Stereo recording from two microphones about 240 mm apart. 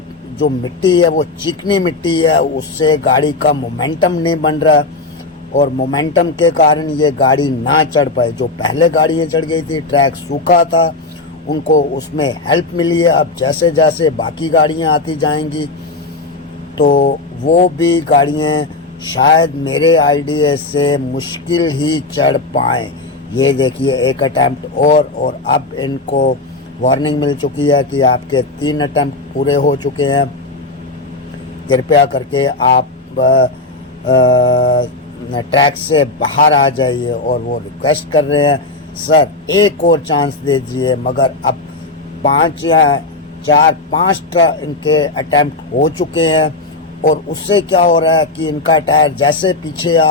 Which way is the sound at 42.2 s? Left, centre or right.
Left.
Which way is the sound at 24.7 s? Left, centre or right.
Left.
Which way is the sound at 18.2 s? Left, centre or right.
Centre.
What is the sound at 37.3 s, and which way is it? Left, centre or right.
Speech, left.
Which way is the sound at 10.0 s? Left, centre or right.
Left.